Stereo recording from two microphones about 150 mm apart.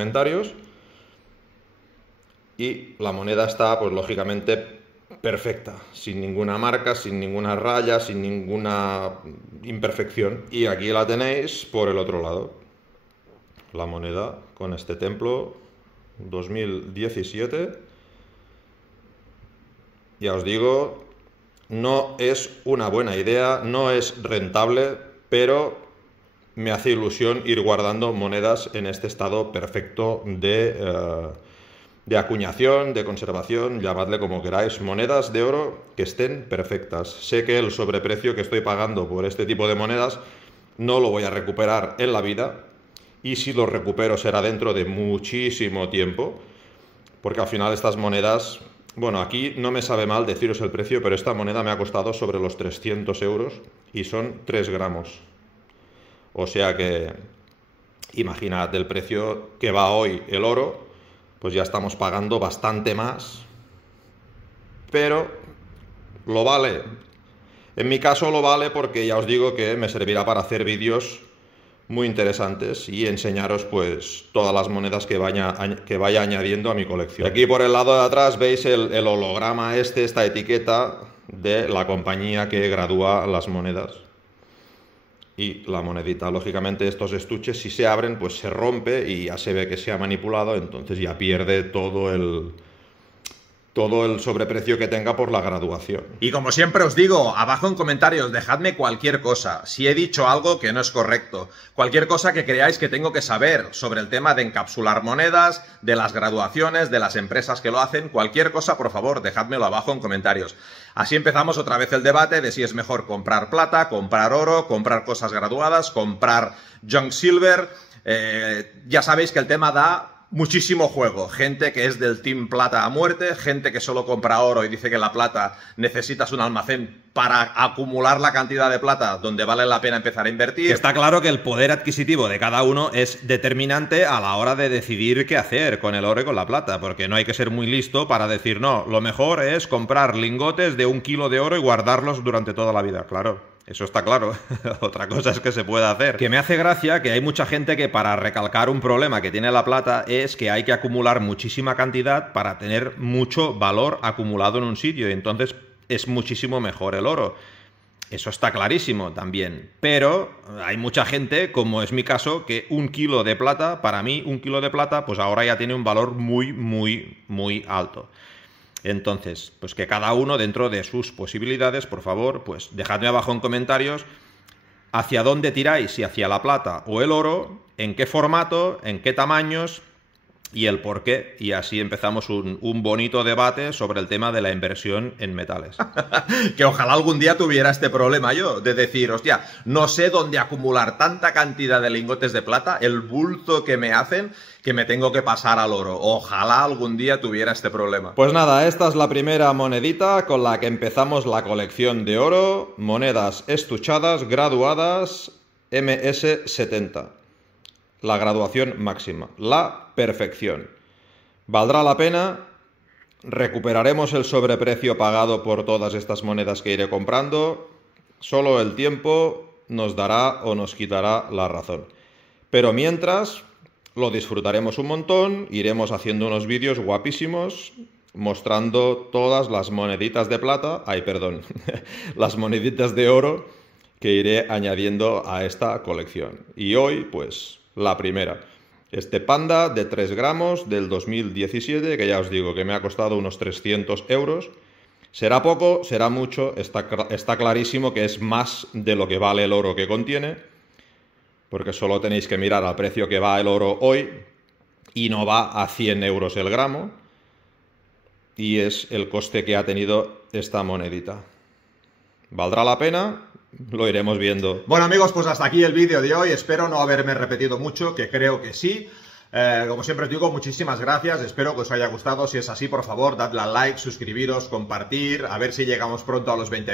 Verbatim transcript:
comentarios. Y la moneda está, pues lógicamente, perfecta, sin ninguna marca, sin ninguna raya, sin ninguna imperfección. Y aquí la tenéis por el otro lado, la moneda con este templo dos mil diecisiete. Ya os digo, no es una buena idea, no es rentable, pero me hace ilusión ir guardando monedas en este estado perfecto de... Eh, de acuñación, de conservación, llamadle como queráis, monedas de oro que estén perfectas. Sé que el sobreprecio que estoy pagando por este tipo de monedas no lo voy a recuperar en la vida, y si lo recupero será dentro de muchísimo tiempo, porque al final estas monedas, bueno, aquí no me sabe mal deciros el precio, pero esta moneda me ha costado sobre los trescientos euros y son tres gramos. O sea que imaginad el precio que va hoy el oro, pues ya estamos pagando bastante más, pero lo vale. En mi caso lo vale porque ya os digo que me servirá para hacer vídeos muy interesantes y enseñaros pues todas las monedas que vaya, que vaya añadiendo a mi colección. Aquí por el lado de atrás veis el, el holograma este, esta etiqueta de la compañía que gradúa las monedas. Y la monedita, lógicamente estos estuches si se abren pues se rompe y ya se ve que se ha manipulado, entonces ya pierde todo el, todo el sobreprecio que tenga por la graduación. Y como siempre os digo, abajo en comentarios dejadme cualquier cosa, si he dicho algo que no es correcto, cualquier cosa que creáis que tengo que saber sobre el tema de encapsular monedas, de las graduaciones, de las empresas que lo hacen, cualquier cosa por favor dejádmelo abajo en comentarios. Así empezamos otra vez el debate de si es mejor comprar plata, comprar oro, comprar cosas graduadas, comprar junk silver. Eh, ya sabéis que el tema da muchísimo juego. Gente que es del team plata a muerte, gente que solo compra oro y dice que la plata necesitas un almacén para acumular la cantidad de plata donde vale la pena empezar a invertir. Que está claro que el poder adquisitivo de cada uno es determinante a la hora de decidir qué hacer con el oro y con la plata, porque no hay que ser muy listo para decir, no, lo mejor es comprar lingotes de un kilo de oro y guardarlos durante toda la vida. Claro. Eso está claro. Otra cosa es que se pueda hacer. Que me hace gracia que hay mucha gente que para recalcar un problema que tiene la plata es que hay que acumular muchísima cantidad para tener mucho valor acumulado en un sitio y entonces es muchísimo mejor el oro. Eso está clarísimo también. Pero hay mucha gente, como es mi caso, que un kilo de plata, para mí un kilo de plata, pues ahora ya tiene un valor muy, muy, muy alto. Entonces, pues que cada uno dentro de sus posibilidades, por favor, pues dejadme abajo en comentarios hacia dónde tiráis, si hacia la plata o el oro, en qué formato, en qué tamaños y el por qué. Y así empezamos un, un bonito debate sobre el tema de la inversión en metales. Que ojalá algún día tuviera este problema yo, de decir, hostia, no sé dónde acumular tanta cantidad de lingotes de plata, el bulto que me hacen, que me tengo que pasar al oro. Ojalá algún día tuviera este problema. Pues nada, esta es la primera monedita con la que empezamos la colección de oro. Monedas estuchadas, graduadas, M S setenta. La graduación máxima, la perfección. ¿Valdrá la pena? ¿Recuperaremos el sobreprecio pagado por todas estas monedas que iré comprando? Solo el tiempo nos dará o nos quitará la razón. Pero mientras, lo disfrutaremos un montón, iremos haciendo unos vídeos guapísimos mostrando todas las moneditas de plata, ay perdón, las moneditas de oro que iré añadiendo a esta colección. Y hoy, pues, la primera. Este panda de tres gramos del dos mil diecisiete, que ya os digo que me ha costado unos trescientos euros. Será poco, será mucho, está, está clarísimo que es más de lo que vale el oro que contiene, porque solo tenéis que mirar al precio que va el oro hoy y no va a cien euros el gramo, y es el coste que ha tenido esta monedita. ¿Valdrá la pena? Lo iremos viendo. Bueno amigos, pues hasta aquí el vídeo de hoy. Espero no haberme repetido mucho, que creo que sí. Eh, como siempre os digo, muchísimas gracias. Espero que os haya gustado. Si es así, por favor, dadle al like, suscribiros, compartir. A ver si llegamos pronto a los veinte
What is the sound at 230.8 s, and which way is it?
Speech, centre (ahead or behind).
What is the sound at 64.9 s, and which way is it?
Speech, centre (ahead or behind).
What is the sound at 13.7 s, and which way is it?
Speech, 5° left (ahead or behind).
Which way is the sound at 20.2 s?
Centre (ahead or behind).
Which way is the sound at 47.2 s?
Centre (ahead or behind).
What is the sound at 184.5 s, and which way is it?
A man's voice, centre (ahead or behind).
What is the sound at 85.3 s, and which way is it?
A man's voice, 5° left (ahead or behind).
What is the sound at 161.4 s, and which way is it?
A man's voice, 5° left (ahead or behind).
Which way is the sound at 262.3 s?
Centre (ahead or behind).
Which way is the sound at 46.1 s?
5° left (ahead or behind).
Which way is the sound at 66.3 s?
Centre (ahead or behind).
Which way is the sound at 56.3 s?
Centre (ahead or behind).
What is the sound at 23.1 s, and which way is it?
A man's voice, centre (ahead or behind).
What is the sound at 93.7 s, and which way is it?
A man's voice, 5° left (ahead or behind).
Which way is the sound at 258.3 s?
5° right (ahead or behind).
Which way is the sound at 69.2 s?
10° left (ahead or behind).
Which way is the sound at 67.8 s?
Centre (ahead or behind).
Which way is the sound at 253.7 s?
Centre (ahead or behind).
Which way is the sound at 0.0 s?
5° right (ahead or behind).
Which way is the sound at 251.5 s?
Centre (ahead or behind).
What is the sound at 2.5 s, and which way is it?
A man's voice, 5° right (ahead or behind).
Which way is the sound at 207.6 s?
5° left (ahead or behind).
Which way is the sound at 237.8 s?
Centre (ahead or behind).